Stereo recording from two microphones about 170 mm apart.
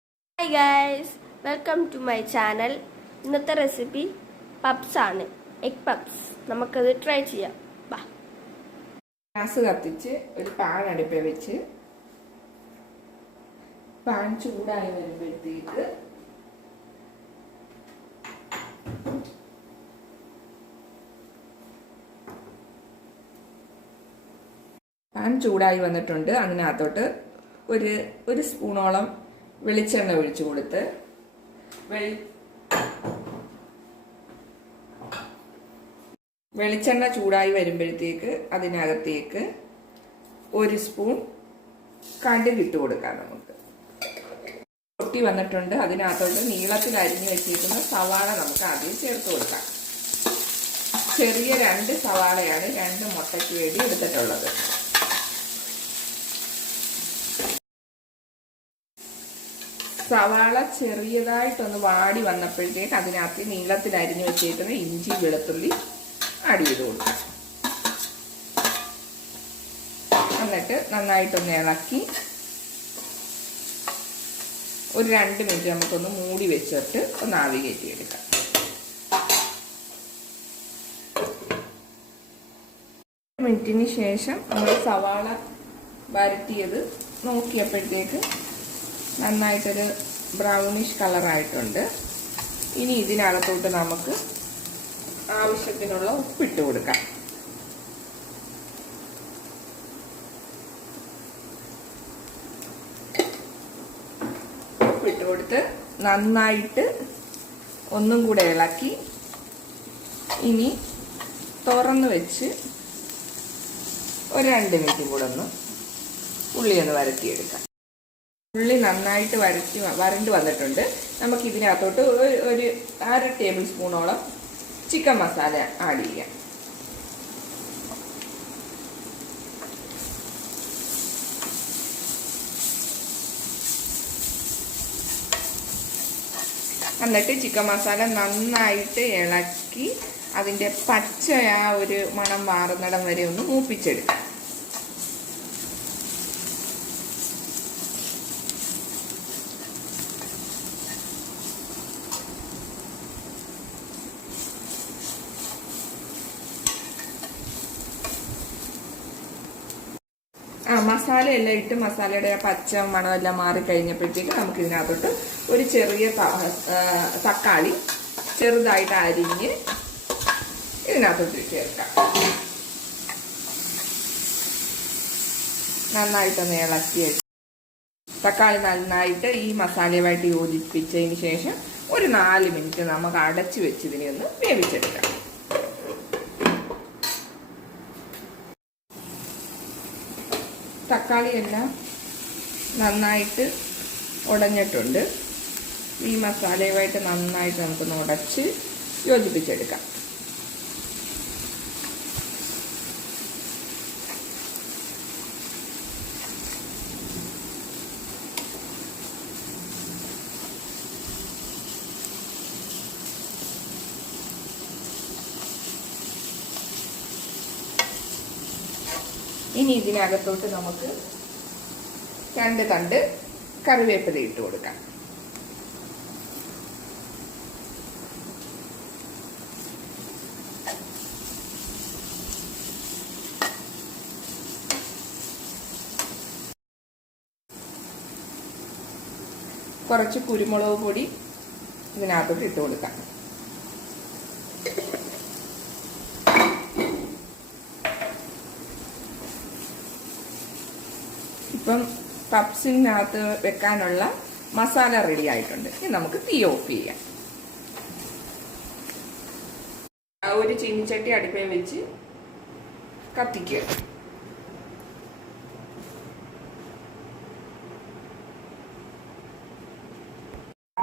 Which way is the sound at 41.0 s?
40° left (ahead or behind).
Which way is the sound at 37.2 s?
40° left (ahead or behind).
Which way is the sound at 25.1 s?
25° left (ahead or behind).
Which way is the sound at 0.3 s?
5° left (ahead or behind).